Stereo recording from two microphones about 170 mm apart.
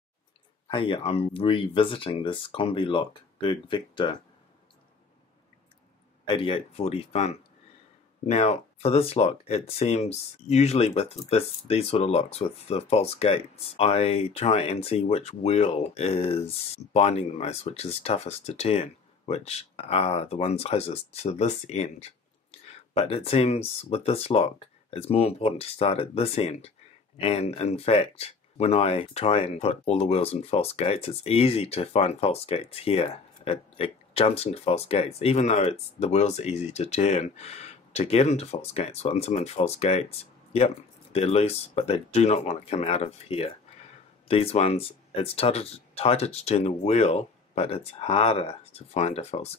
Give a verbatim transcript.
Hey, I'm revisiting this Combi-Loc Berg Vector eighty-eight forty Fun. Now, for this lock, it seems, usually with this these sort of locks with the false gates, I try and see which wheel is binding the most, which is toughest to turn, which are the ones closest to this end. But it seems with this lock, it's more important to start at this end. And in fact, when I try and put all the wheels in false gates, it's easy to find false gates here. It, it jumps into false gates, even though it's the wheels are easy to turn to get into false gates. Once I'm in false gates, yep, they're loose, but they do not want to come out of here. These ones, it's tighter to, tighter to turn the wheel, but it's harder to find a false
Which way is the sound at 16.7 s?
40° left (ahead or behind).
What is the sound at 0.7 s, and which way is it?
Speech, 30° left (ahead or behind).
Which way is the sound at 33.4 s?
35° left (ahead or behind).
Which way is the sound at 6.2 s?
30° left (ahead or behind).